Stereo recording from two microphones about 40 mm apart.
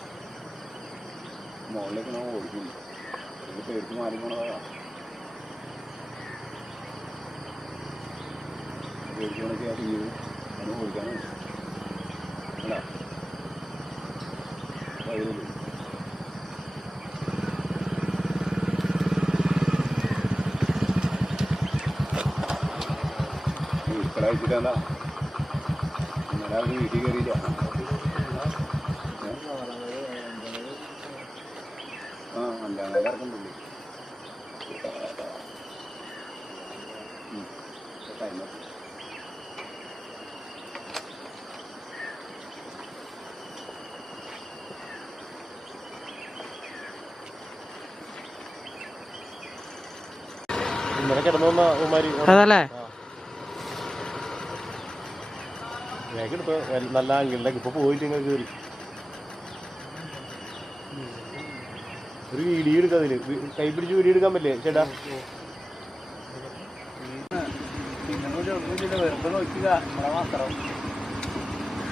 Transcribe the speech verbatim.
മുകളിലേക്ക് നമ്മൾ ഓടിക്കില്ല, ഇത് പേടിച്ച് മാറി പോണതാ. പേടിച്ച് പോണൊക്കെ ആ തീവ് അതിന് ഓടിക്കാനാണ് അല്ല അതിലല്ലേ. ഇവിടെ വെച്ചിട്ട് എന്താ ഇന്നലെ അവർ വീട്ടിൽ കയറിയില്ല. ആ അഞ്ചാം കാലം ഇറക്കുന്നുള്ളൂ. ടൈം ഇന്നലെ കിടന്നു അതല്ലേ വേഗെടുത്ത് നല്ല ആംഗിളിലേക്ക് ഇപ്പോൾ പോയിട്ട് ഇങ്ങനെ കയറി ഒരു വീഡിയോ എടുക്കാം. അതിൽ കൈ പിടിച്ച് വീഡിയോ എടുക്കാൻ പറ്റില്ലേ ചേട്ടാ? പിന്നെ വെറുതെ നോക്കുക നമ്മളെ മാത്രം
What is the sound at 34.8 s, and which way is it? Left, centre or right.
Cricket, centre.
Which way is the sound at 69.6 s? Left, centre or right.
Centre.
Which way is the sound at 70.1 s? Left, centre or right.
Centre.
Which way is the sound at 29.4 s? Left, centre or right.
Centre.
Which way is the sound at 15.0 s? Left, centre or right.
Centre.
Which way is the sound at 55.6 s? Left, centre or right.
Centre.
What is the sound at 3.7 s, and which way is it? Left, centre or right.
Speech, centre.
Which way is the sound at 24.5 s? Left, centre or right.
Centre.